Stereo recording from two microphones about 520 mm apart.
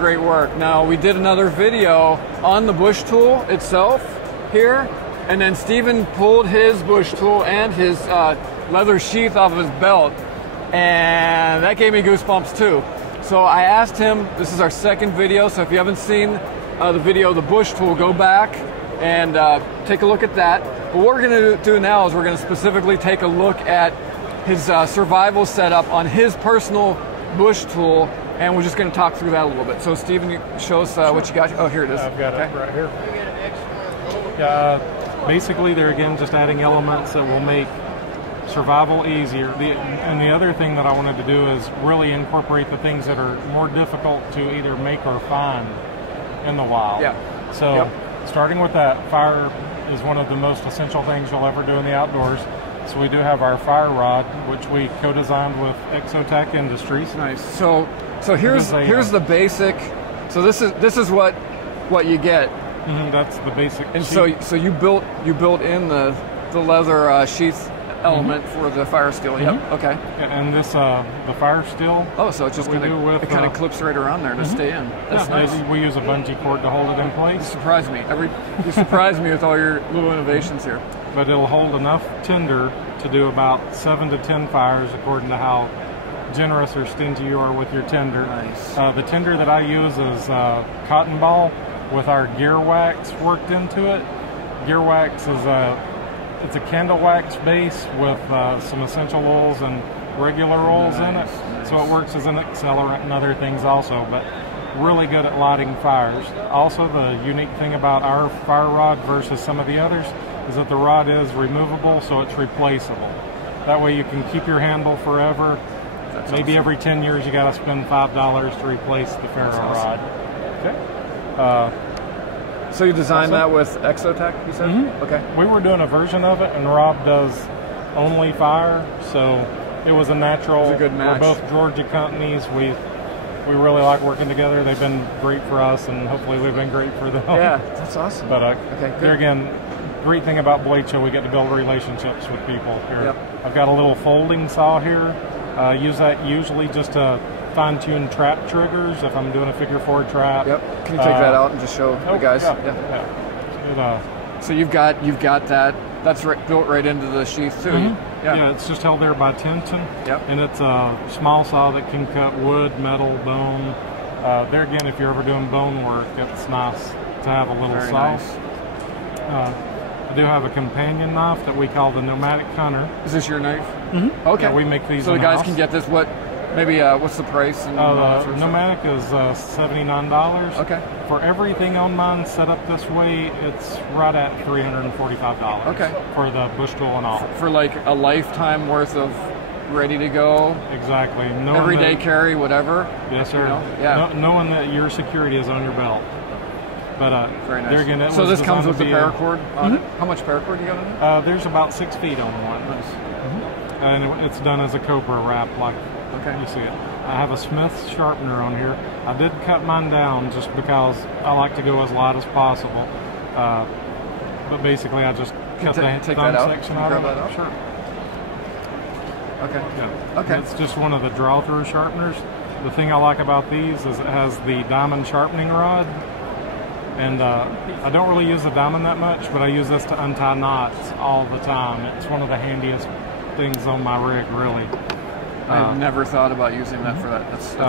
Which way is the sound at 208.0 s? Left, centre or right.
Left.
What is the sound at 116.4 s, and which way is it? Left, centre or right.
Speech, left.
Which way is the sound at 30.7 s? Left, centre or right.
Right.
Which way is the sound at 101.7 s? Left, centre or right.
Left.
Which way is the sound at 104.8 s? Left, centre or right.
Left.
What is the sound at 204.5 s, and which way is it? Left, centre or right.
Speech, left.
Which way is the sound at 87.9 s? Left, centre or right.
Left.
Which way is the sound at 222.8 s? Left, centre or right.
Left.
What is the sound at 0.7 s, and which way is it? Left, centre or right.
Speech, right.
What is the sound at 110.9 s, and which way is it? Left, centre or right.
Speech, left.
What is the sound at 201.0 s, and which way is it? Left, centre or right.
Speech, left.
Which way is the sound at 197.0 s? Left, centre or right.
Left.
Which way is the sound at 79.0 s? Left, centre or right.
Right.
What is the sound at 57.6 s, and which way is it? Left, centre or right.
Speech, right.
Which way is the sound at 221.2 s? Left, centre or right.
Left.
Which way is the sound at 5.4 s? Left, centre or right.
Right.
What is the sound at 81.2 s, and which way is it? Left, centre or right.
Speech, left.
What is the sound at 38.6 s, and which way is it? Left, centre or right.
Speech, left.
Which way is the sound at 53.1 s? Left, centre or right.
Left.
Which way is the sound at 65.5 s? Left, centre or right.
Right.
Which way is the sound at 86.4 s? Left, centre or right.
Left.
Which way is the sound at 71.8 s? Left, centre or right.
Left.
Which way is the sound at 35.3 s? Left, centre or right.
Left.